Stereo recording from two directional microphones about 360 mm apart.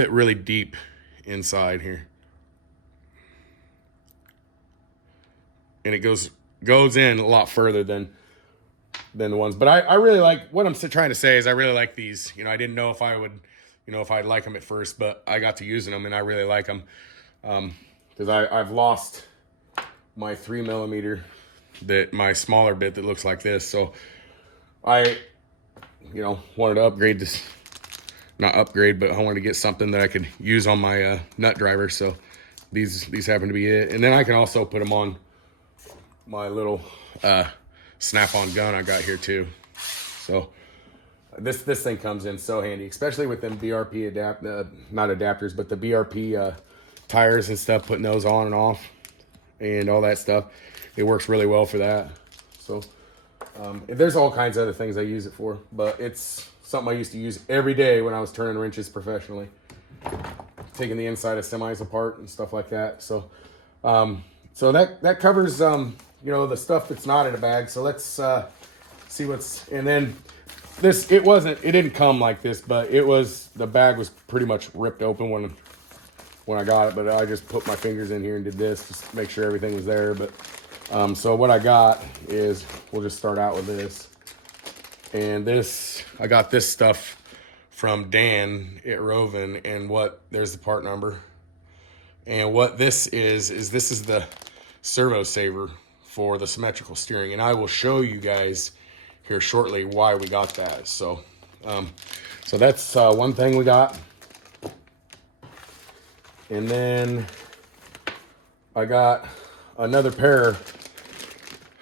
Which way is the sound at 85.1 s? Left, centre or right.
Centre.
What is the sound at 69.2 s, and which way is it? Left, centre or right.
Speech, centre.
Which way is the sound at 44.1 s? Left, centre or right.
Centre.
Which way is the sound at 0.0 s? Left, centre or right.
Right.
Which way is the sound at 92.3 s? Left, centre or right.
Centre.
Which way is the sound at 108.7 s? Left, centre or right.
Centre.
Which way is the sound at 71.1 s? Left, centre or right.
Centre.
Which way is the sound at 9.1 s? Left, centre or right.
Centre.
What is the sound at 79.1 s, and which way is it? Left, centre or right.
Speech, right.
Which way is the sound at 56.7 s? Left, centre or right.
Centre.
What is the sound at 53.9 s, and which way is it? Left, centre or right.
Speech, centre.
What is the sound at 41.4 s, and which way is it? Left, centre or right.
Speech, centre.